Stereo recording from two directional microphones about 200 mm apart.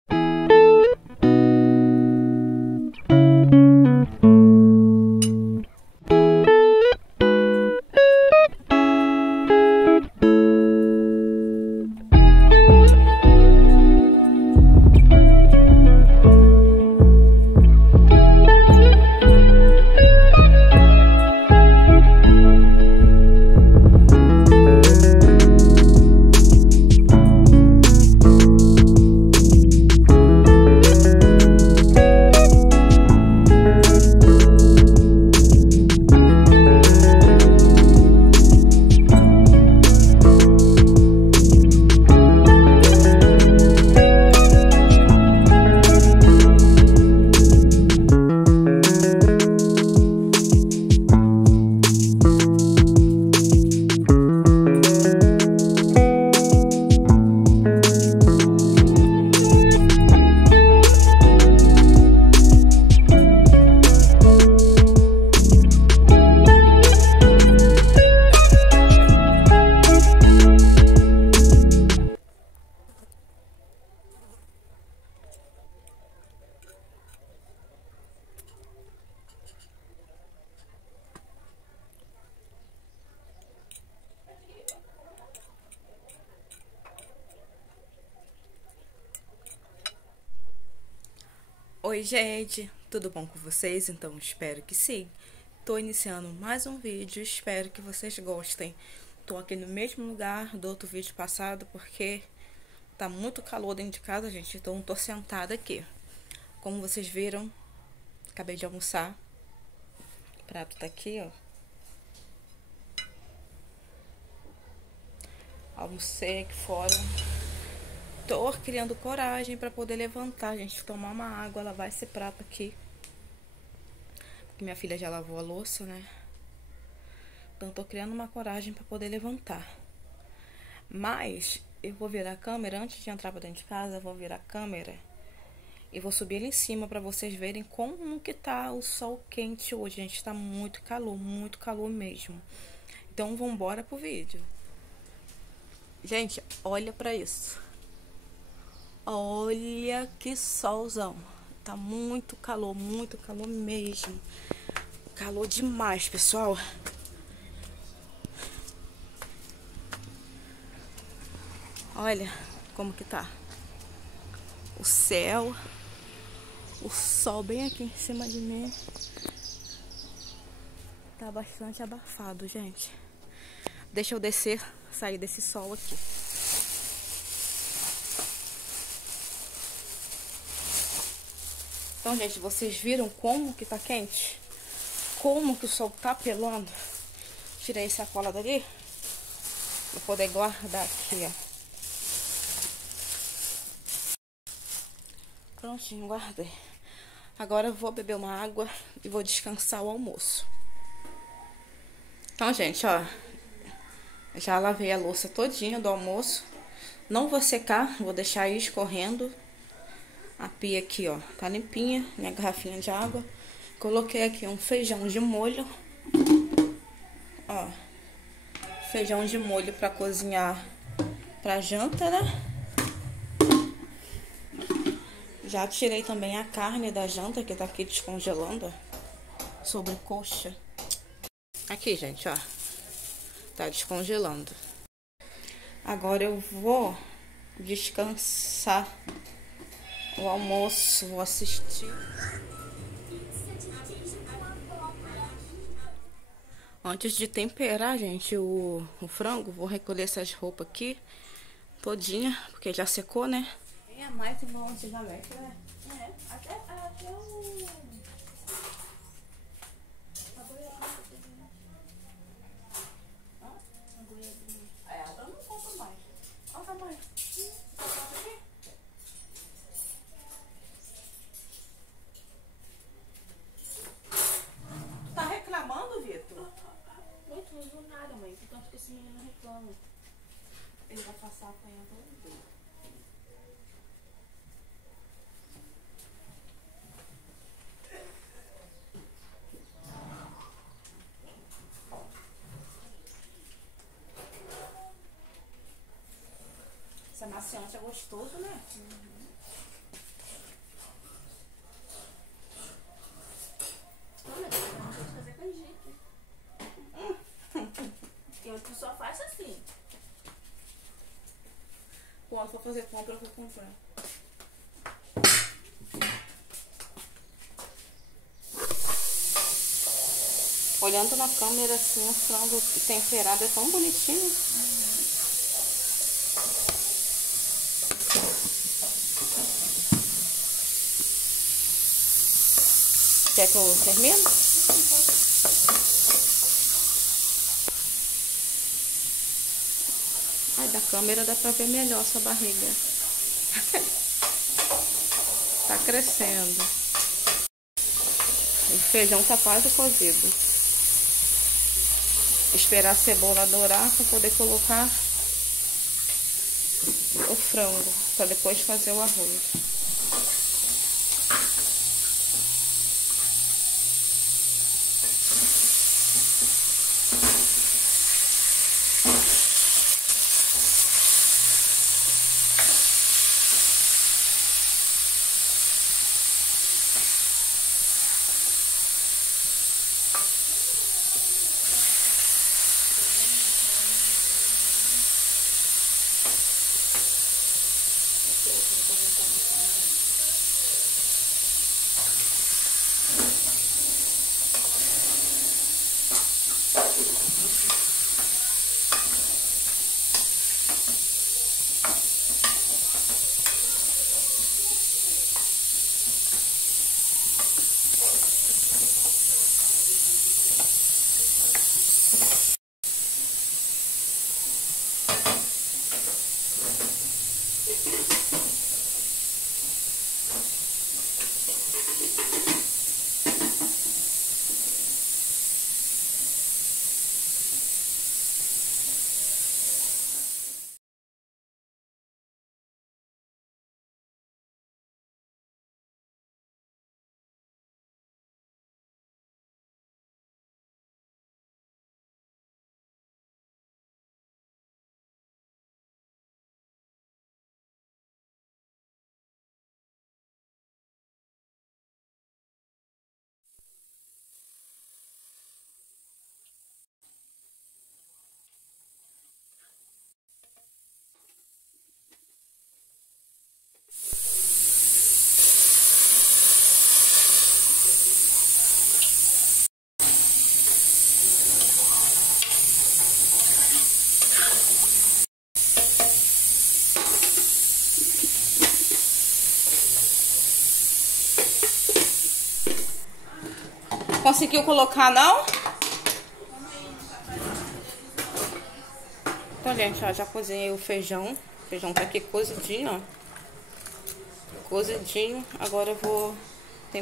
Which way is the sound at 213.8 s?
5° right (ahead or behind).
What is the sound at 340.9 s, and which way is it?
Speech, 5° right (ahead or behind).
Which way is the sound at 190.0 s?
Centre (ahead or behind).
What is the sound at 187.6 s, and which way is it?
Speech, centre (ahead or behind).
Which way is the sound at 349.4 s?
10° left (ahead or behind).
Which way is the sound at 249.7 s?
Centre (ahead or behind).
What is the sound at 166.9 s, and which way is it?
Speech, centre (ahead or behind).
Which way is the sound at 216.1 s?
15° left (ahead or behind).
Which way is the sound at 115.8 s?
5° left (ahead or behind).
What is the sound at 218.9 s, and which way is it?
Speech, centre (ahead or behind).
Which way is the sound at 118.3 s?
Centre (ahead or behind).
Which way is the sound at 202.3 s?
Centre (ahead or behind).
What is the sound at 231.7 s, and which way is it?
Speech, centre (ahead or behind).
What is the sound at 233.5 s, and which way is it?
Speech, centre (ahead or behind).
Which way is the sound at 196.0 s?
Centre (ahead or behind).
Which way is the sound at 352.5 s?
Centre (ahead or behind).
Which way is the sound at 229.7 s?
Centre (ahead or behind).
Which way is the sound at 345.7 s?
5° right (ahead or behind).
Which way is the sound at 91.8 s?
Centre (ahead or behind).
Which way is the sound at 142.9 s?
Centre (ahead or behind).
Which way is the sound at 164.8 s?
Centre (ahead or behind).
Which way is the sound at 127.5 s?
5° left (ahead or behind).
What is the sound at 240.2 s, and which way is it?
Speech, centre (ahead or behind).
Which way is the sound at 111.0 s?
5° left (ahead or behind).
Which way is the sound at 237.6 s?
Centre (ahead or behind).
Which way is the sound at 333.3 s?
Centre (ahead or behind).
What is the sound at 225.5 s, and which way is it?
Speech, centre (ahead or behind).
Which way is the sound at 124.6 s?
Centre (ahead or behind).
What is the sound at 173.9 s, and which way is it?
Speech, centre (ahead or behind).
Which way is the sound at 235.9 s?
10° left (ahead or behind).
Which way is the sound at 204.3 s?
Centre (ahead or behind).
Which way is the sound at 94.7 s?
Centre (ahead or behind).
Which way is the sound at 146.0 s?
Centre (ahead or behind).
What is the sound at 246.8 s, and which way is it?
Speech, centre (ahead or behind).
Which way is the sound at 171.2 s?
10° left (ahead or behind).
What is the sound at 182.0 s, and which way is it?
Speech, centre (ahead or behind).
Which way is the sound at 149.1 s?
Centre (ahead or behind).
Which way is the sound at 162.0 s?
5° left (ahead or behind).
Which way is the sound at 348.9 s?
Centre (ahead or behind).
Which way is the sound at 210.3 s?
5° left (ahead or behind).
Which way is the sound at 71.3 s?
Centre (ahead or behind).